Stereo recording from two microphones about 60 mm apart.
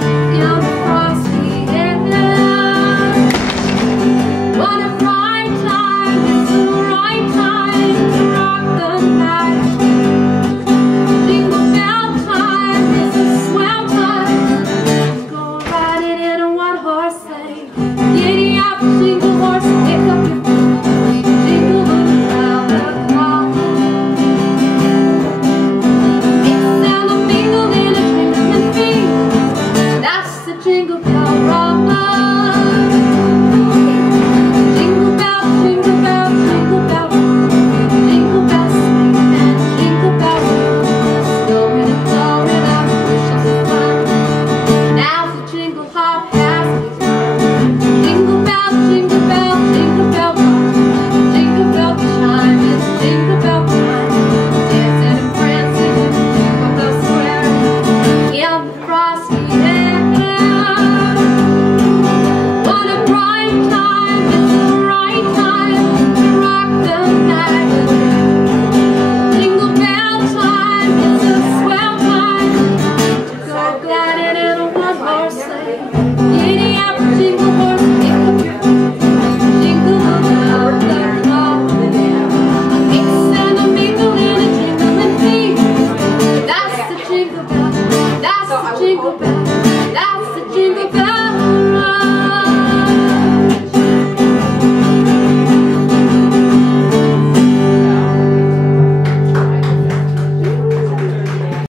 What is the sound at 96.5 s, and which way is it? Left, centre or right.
Music, centre.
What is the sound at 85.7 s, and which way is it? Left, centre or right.
Music, centre.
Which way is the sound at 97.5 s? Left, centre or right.
Centre.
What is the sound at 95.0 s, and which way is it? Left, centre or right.
Music, centre.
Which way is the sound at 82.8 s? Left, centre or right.
Centre.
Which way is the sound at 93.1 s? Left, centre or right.
Centre.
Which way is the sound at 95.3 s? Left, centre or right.
Centre.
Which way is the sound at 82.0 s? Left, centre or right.
Centre.